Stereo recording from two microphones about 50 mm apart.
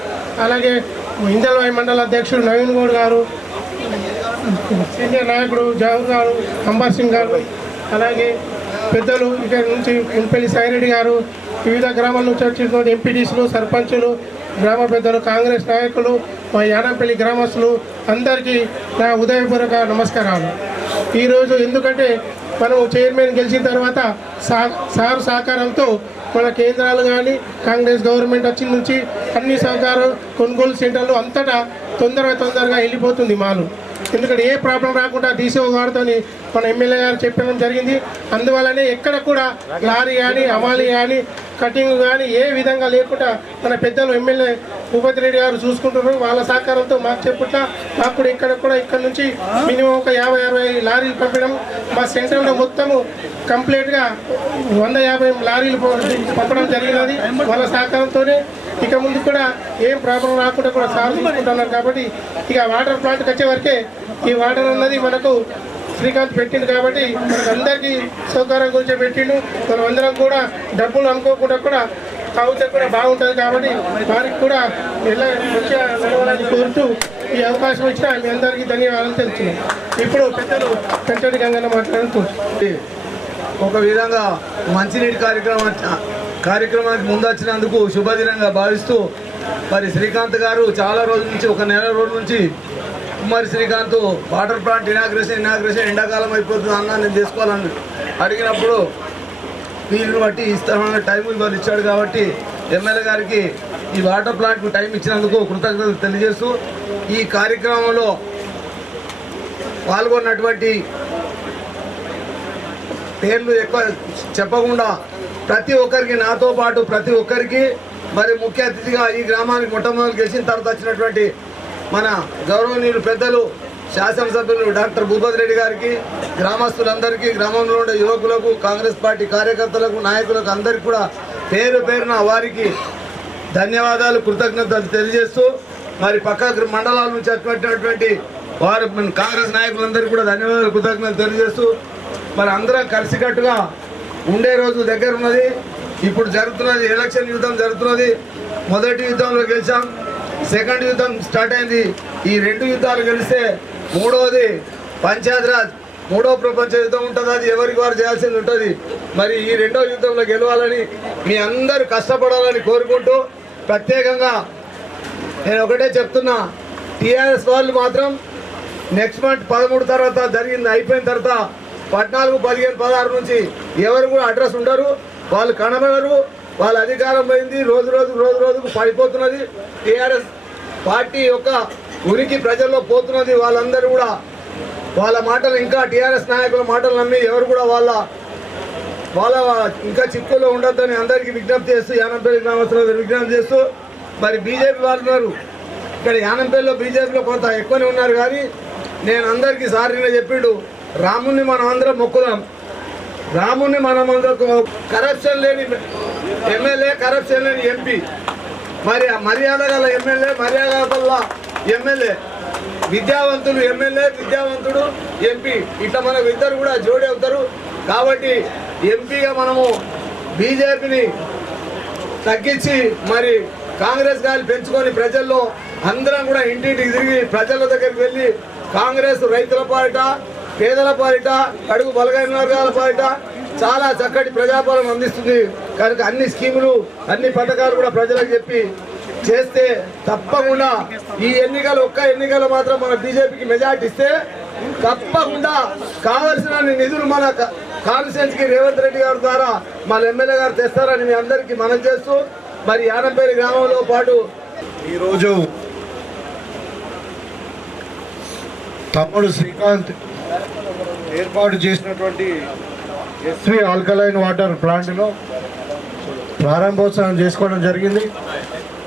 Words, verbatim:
అలాగే ఇందల్వాయి మండల అధ్యక్షుడు నవీన్ గౌడ్ గారు, సీనియర్ నాయకుడు జవహర్ గారు, అంబర్ సింగ్ గారు, అలాగే పెద్దలు ఇక్కడ నుంచి ఎంపల్లి సాయిరెడ్డి గారు, వివిధ గ్రామాల నుంచి వచ్చిన ఎంపీటీసీలు, సర్పంచులు, గ్రామ పెద్దలు, కాంగ్రెస్ నాయకులు, మా యానంపల్లి గ్రామస్తులు అందరికీ నా ఉదయపూర్వక నమస్కారాలు. ఈరోజు ఎందుకంటే మనం చైర్మన్ గెలిచిన తర్వాత సా సార్ సహకారంతో మన కేంద్రాలు కానీ కాంగ్రెస్ గవర్నమెంట్ వచ్చిన నుంచి అన్ని సహకారం కొనుగోలు సెంటర్లు అంతటా తొందరగా తొందరగా వెళ్ళిపోతుంది మాలు. ఎందుకంటే ఏ ప్రాబ్లం రాకుండా డీసీఓ గారితో మన ఎమ్మెల్యే గారు చెప్పడం జరిగింది. అందువల్లనే ఎక్కడ కూడా లారీ కానీ అమాలి కానీ కటింగ్ కానీ ఏ విధంగా లేకుండా మన పెద్దలు ఎమ్మెల్యే భూపతి రెడ్డి గారు చూసుకుంటున్నారు. వాళ్ళ సహకారంతో మాకు చెప్పుట్లా మాకు కూడా ఇక్కడ కూడా ఇక్కడ నుంచి మినిమం ఒక యాభై అరవై లారీలు పంపడం, మా సెంటర్లో మొత్తము కంప్లీట్గా వంద యాభై లారీలు పంపడం జరిగినది వాళ్ళ సహకారంతోనే. ఇక ముందు కూడా ఏం ప్రాబ్లం రాకుండా కూడా సార్ చూసుకుంటున్నారు. కాబట్టి ఇక వాటర్ ప్లాంట్కి వచ్చే వరకే ఈ వాటర్ అన్నది మనకు శ్రీకాంత్ పెట్టింది కాబట్టి మనకు అందరికీ సౌకర్యం గురించి పెట్టిండు. మనం అందరం కూడా డబ్బులు అనుకోకుండా కూడా తాగితే కూడా బాగుంటుంది కాబట్టి వారికి కూడా ఎలా మంచిగా నడవాలని కోరుతూ ఈ అవకాశం ఇచ్చిన మీ అందరికీ ధన్యవాదాలు తెలుస్తున్నాం. ఇప్పుడు పెద్దలు పెంచడి గంగన్న మాట్లాడుతూ ఒక విధంగా మంచినీటి కార్యక్రమం కార్యక్రమానికి ముందు వచ్చినందుకు శుభదినంగా భావిస్తూ మరి శ్రీకాంత్ గారు చాలా రోజుల నుంచి ఒక నెల రోజుల నుంచి కుమారి Srikanth water plant inauguration inauguration ఎండాకాలం అయిపోతుంది అన్న నేను తీసుకోవాలని అడిగినప్పుడు వీలుని బట్టి ఇస్తామన్న టైం ఇవాళ ఇచ్చాడు. కాబట్టి ఎమ్మెల్యే గారికి ఈ వాటర్ ప్లాంట్కు టైం ఇచ్చినందుకు కృతజ్ఞతలు తెలియజేస్తూ ఈ కార్యక్రమంలో పాల్గొన్నటువంటి పేర్లు ఎక్కువ చెప్పకుండా ప్రతి ఒక్కరికి నాతో పాటు ప్రతి ఒక్కరికి మరి ముఖ్య అతిథిగా ఈ గ్రామానికి మొట్టమొదటి గెలిచిన తర్వాత వచ్చినటువంటి మన గౌరవనీయులు పెద్దలు శాసనసభ్యులు డాక్టర్ భూపతి రెడ్డి గారికి, గ్రామస్తులందరికీ, గ్రామంలో ఉండే యువకులకు, కాంగ్రెస్ పార్టీ కార్యకర్తలకు, నాయకులకు అందరికీ కూడా పేరు పేరున వారికి ధన్యవాదాలు కృతజ్ఞతలు తెలియజేస్తూ మరి పక్క మండలాల నుంచి వచ్చినటువంటి వారు కాంగ్రెస్ నాయకులందరికీ కూడా ధన్యవాదాలు కృతజ్ఞతలు తెలియజేస్తూ మరి అందరం కలిసికట్టుగా ఉండే రోజు దగ్గర ఉన్నది. ఇప్పుడు జరుగుతున్నది ఎలక్షన్ యుద్ధం జరుగుతున్నది. మొదటి యుద్ధంలో గెలిచాం, సెకండ్ యుద్ధం స్టార్ట్ అయింది. ఈ రెండు యుద్ధాలు గెలిస్తే మూడవది పంచాయతీరాజ్ మూడో ప్రపంచ యుద్ధం ఉంటుంది. అది ఎవరికి వారు చేయాల్సింది ఉంటుంది. మరి ఈ రెండో యుద్ధంలో గెలవాలని మీ అందరూ కష్టపడాలని కోరుకుంటూ ప్రత్యేకంగా నేను ఒకటే చెప్తున్నా, టీఆర్ఎస్ వాళ్ళు మాత్రం నెక్స్ట్ మంత్ పదమూడు తర్వాత జరిగింది అయిపోయిన తర్వాత పద్నాలుగు పదిహేను పదహారు నుంచి ఎవరు కూడా అడ్రస్ ఉండరు, వాళ్ళు కనబడరు, వాళ్ళ అధికారం పోయింది. రోజు రోజు రోజు రోజుకు పడిపోతున్నది. టీఆర్ఎస్ పార్టీ యొక్క ఉనికి ప్రజల్లో పోతున్నది. వాళ్ళందరూ కూడా వాళ్ళ మాటలు ఇంకా టీఆర్ఎస్ నాయకుల మాటలు నమ్మి ఎవరు కూడా వాళ్ళ వాళ్ళ ఇంకా చిక్కుల్లో ఉండొద్దని అందరికీ విజ్ఞప్తి చేస్తూ యానంపల్లి గ్రామస్తులకు విజ్ఞప్తి చేస్తూ మరి బీజేపీ వాళ్ళు ఉన్నారు ఇక్కడ యానంపల్లిలో బీజేపీలో కొంత ఎక్కువనే ఉన్నారు. కానీ నేను అందరికీ సారిగా చెప్పిండు, రాముణ్ణి మనం అందరం మొక్కుదాం, రాముణ్ణి మనం అందరం కరప్షన్ లేని ఎమ్మెల్యే, కరప్షన్ లేని ఎంపీ, మరి మర్యాద గల ఎమ్మెల్యే, మర్యాద గల ఎమ్మెల్యే, విద్యావంతులు ఎమ్మెల్యే, విద్యావంతుడు ఎంపీ, ఇట్లా మనకు ఇద్దరు కూడా జోడి అవుతారు. కాబట్టి ఎంపీగా మనము బీజేపీని తగ్గించి మరి కాంగ్రెస్ గాలి పెంచుకొని ప్రజల్లో అందరం కూడా ఇంటింటికి తిరిగి ప్రజల దగ్గరికి వెళ్ళి కాంగ్రెస్ రైతుల పాలిట, పేదల పాలిట, అడుగు బలగైన వర్గాల పాలిట చాలా చక్కటి ప్రజాపాలన అందిస్తుంది. కనుక అన్ని స్కీములు అన్ని పథకాలు కూడా ప్రజలకు చెప్పి చేస్తే తప్పకుండా ఈ ఎన్నికలు ఒక్క ఎన్నికలు మాత్రం మన బీజేపీకి మెజార్టీ ఇస్తే తప్పకుండా కావలసిన నిధులు మన కాన్స్టిట్యూన్సీకి రేవంత్ రెడ్డి గారి ద్వారా మన ఎమ్మెల్యే గారు తెస్తారని మీ అందరికీ మనం చేస్తూ మరి యానంపల్లి గ్రామంలో పాటు ఈరోజు తమ్ముడు శ్రీకాంత్ ఏర్పాటు చేసినటువంటి ఎస్వి ఆల్కలైన్ వాటర్ ప్లాంట్లో ప్రారంభోత్సవం చేసుకోవడం జరిగింది.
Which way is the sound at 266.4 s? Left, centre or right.
Centre.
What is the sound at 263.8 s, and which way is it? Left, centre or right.
A man's voice, centre.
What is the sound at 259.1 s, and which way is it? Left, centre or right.
A man's voice, centre.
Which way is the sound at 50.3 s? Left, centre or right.
Right.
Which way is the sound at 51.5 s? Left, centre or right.
Centre.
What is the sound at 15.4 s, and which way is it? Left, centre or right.
A man's voice, centre.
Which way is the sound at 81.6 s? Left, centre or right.
Centre.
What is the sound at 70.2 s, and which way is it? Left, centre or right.
Speech, right.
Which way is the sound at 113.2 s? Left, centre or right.
Centre.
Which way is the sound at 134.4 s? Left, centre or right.
Centre.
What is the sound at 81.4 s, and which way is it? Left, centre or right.
Speech, right.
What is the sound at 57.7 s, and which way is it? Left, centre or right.
A man's voice, right.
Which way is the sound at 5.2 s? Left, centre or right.
Right.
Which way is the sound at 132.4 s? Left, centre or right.
Centre.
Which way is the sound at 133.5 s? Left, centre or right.
Right.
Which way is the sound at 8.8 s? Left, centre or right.
Centre.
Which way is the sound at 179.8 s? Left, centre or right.
Right.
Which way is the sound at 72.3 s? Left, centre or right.
Centre.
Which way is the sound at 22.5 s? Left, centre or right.
Centre.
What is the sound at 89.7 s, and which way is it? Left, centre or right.
A man's voice, centre.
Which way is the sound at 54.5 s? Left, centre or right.
Centre.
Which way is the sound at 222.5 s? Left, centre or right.
Centre.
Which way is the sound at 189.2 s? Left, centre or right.
Centre.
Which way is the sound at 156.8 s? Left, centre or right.
Right.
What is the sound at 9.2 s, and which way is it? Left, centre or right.
A man's voice, centre.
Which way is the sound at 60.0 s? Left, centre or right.
Centre.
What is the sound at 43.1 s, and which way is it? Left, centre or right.
A man's voice, right.